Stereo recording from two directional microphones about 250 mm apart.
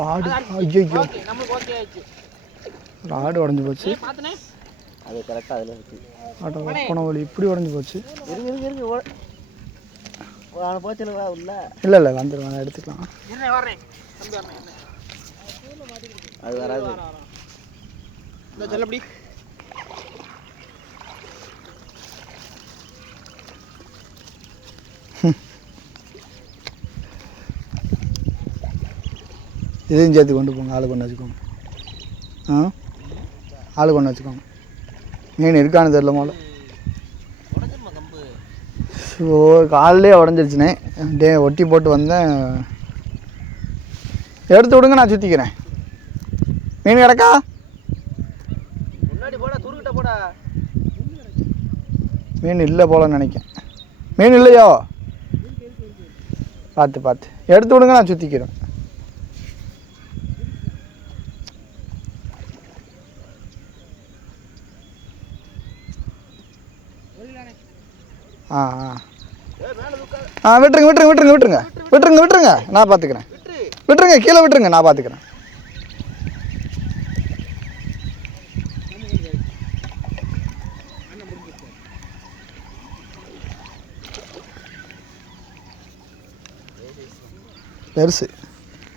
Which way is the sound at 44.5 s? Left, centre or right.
Centre.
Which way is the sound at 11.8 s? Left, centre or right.
Centre.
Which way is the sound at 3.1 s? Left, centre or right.
Centre.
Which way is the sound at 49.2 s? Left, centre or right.
Right.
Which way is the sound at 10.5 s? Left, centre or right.
Left.